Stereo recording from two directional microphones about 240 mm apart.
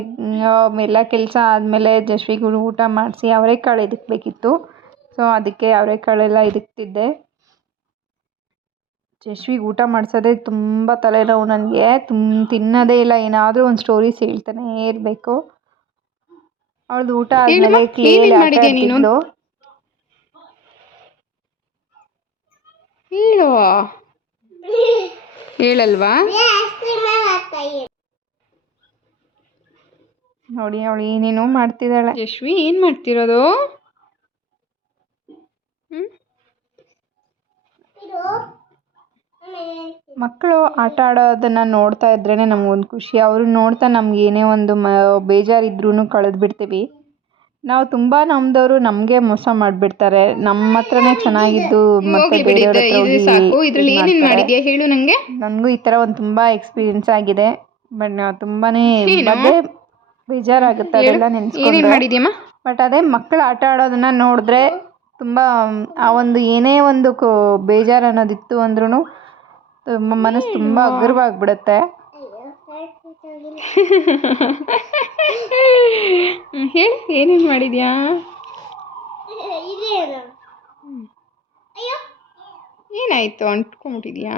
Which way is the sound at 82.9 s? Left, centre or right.
Left.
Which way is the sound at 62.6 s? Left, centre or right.
Centre.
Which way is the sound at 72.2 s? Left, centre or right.
Centre.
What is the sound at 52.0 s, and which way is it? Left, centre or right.
A woman's voice, left.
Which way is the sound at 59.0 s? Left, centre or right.
Centre.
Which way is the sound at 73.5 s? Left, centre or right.
Left.